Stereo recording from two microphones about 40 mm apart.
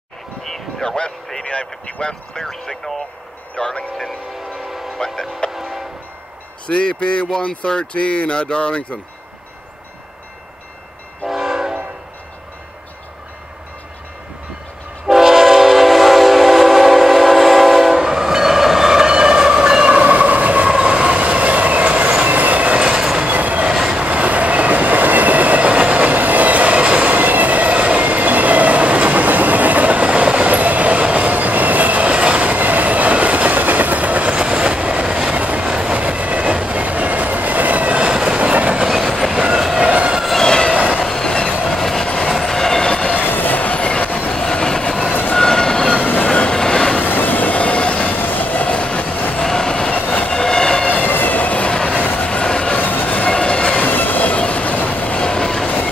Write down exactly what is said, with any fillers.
East or west, eighty-nine fifty west, clear signal, Darlington, west end. C P one thirteen at Darlington.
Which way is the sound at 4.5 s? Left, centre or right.
Centre.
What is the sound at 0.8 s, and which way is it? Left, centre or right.
Speech, left.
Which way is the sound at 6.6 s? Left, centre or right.
Left.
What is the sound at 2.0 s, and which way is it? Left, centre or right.
Speech, left.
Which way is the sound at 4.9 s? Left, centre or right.
Centre.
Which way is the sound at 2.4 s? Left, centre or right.
Centre.